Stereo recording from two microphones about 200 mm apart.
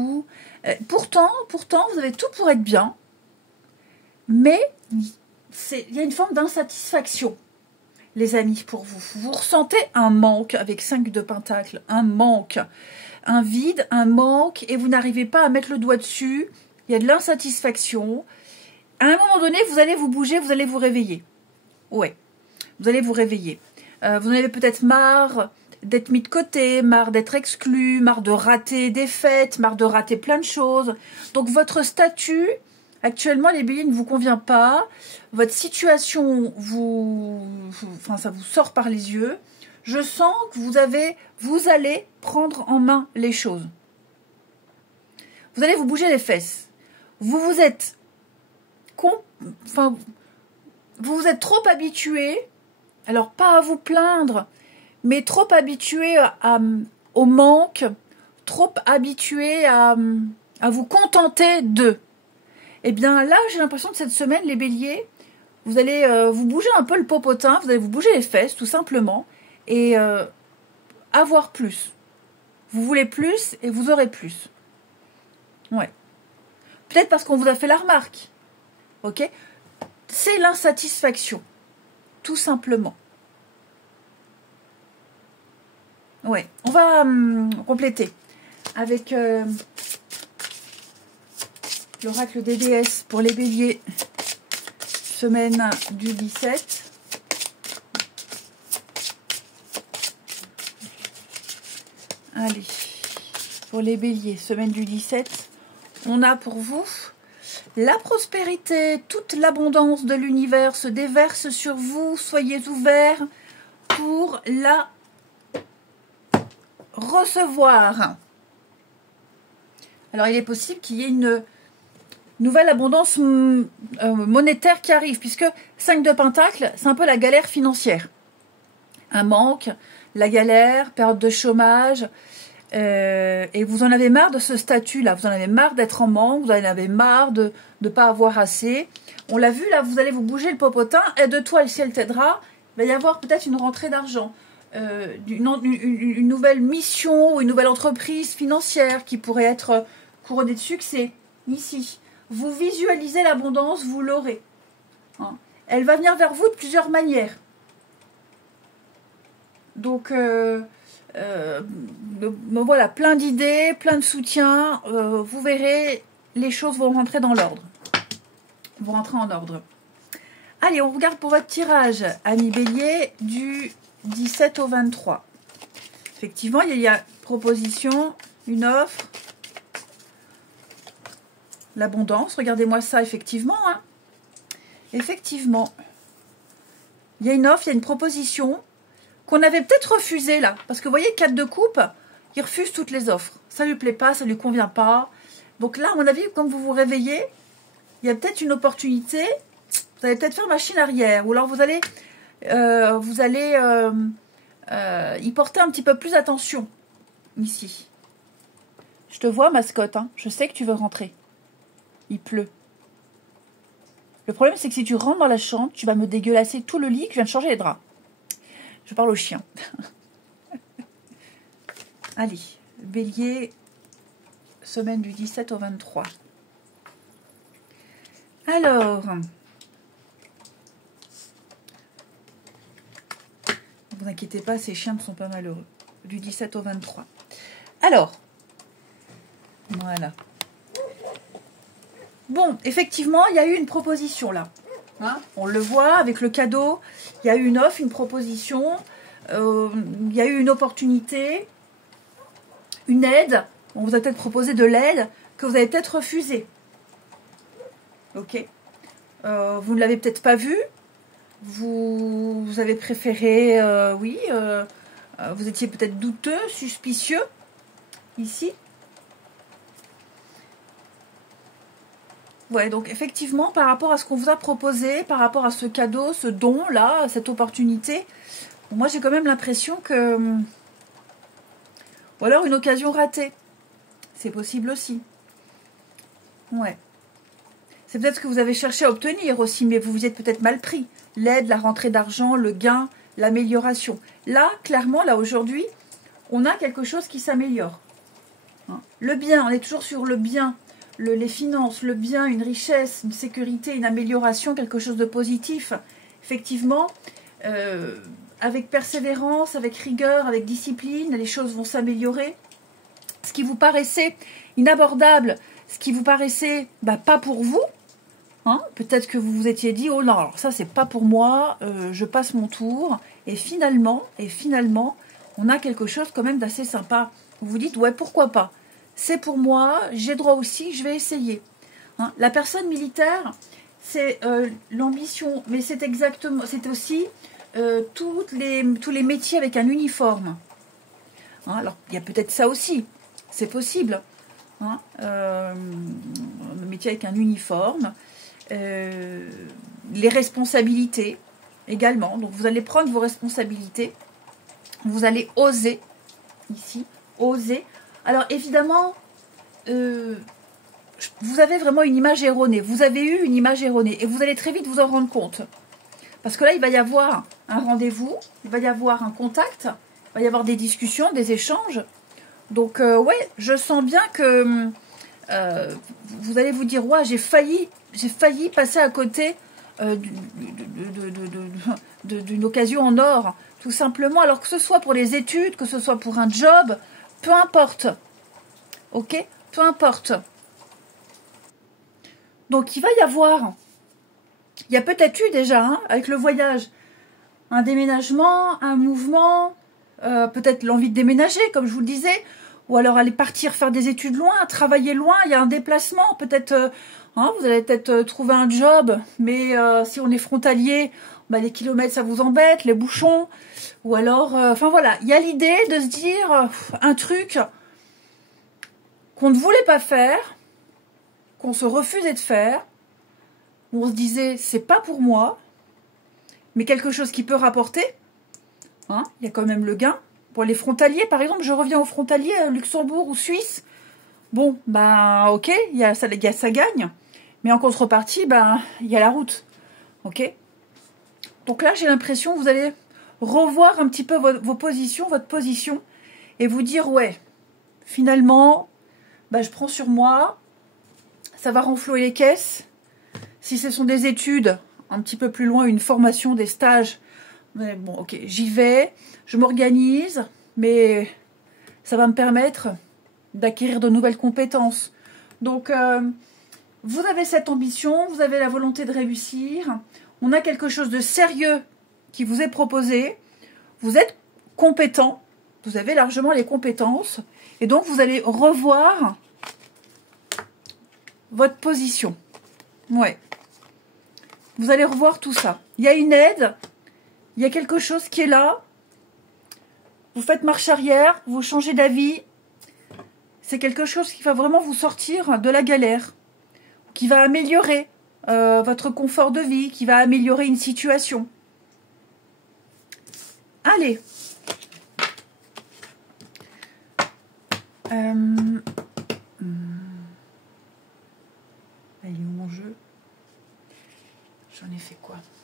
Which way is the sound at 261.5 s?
55° right (ahead or behind).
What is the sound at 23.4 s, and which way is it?
A woman's voice, 50° right (ahead or behind).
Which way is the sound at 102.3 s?
50° right (ahead or behind).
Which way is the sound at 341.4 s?
50° right (ahead or behind).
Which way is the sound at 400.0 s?
55° right (ahead or behind).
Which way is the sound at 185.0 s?
60° right (ahead or behind).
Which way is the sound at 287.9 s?
50° right (ahead or behind).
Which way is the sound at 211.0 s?
35° right (ahead or behind).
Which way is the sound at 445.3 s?
45° right (ahead or behind).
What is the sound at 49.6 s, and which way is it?
Speech, 55° right (ahead or behind).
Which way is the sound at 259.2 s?
55° right (ahead or behind).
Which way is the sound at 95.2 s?
55° right (ahead or behind).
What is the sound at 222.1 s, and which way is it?
Speech, 50° right (ahead or behind).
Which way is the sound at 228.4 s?
50° right (ahead or behind).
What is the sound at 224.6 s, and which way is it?
Speech, 55° right (ahead or behind).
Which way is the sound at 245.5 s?
70° right (ahead or behind).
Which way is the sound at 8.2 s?
60° right (ahead or behind).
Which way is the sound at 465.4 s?
65° right (ahead or behind).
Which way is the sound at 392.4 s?
45° right (ahead or behind).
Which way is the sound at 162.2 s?
45° right (ahead or behind).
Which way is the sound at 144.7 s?
60° right (ahead or behind).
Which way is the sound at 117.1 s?
50° right (ahead or behind).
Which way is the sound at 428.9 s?
45° right (ahead or behind).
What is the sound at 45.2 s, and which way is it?
Speech, 50° right (ahead or behind).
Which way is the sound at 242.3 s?
55° right (ahead or behind).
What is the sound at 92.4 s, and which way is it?
Speech, 60° right (ahead or behind).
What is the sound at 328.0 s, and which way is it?
Speech, 50° right (ahead or behind).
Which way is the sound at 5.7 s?
65° right (ahead or behind).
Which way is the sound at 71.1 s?
50° right (ahead or behind).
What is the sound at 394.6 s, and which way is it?
Speech, 45° right (ahead or behind).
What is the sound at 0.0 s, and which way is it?
Speech, 50° right (ahead or behind).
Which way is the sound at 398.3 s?
60° right (ahead or behind).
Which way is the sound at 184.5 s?
55° right (ahead or behind).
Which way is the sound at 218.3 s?
40° right (ahead or behind).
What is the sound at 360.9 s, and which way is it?
Speech, 60° right (ahead or behind).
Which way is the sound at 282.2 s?
50° right (ahead or behind).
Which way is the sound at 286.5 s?
55° right (ahead or behind).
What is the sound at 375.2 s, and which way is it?
Speech, 50° right (ahead or behind).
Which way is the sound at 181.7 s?
60° right (ahead or behind).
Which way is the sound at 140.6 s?
55° right (ahead or behind).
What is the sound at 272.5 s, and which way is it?
A woman's voice, 50° right (ahead or behind).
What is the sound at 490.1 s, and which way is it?
Speech, 35° right (ahead or behind).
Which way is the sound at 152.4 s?
65° right (ahead or behind).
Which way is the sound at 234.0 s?
50° right (ahead or behind).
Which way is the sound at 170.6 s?
55° right (ahead or behind).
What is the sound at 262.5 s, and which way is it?
A woman's voice, 55° right (ahead or behind).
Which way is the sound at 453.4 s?
60° right (ahead or behind).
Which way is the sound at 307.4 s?
60° right (ahead or behind).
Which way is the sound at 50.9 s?
65° right (ahead or behind).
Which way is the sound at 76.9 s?
50° right (ahead or behind).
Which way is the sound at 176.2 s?
60° right (ahead or behind).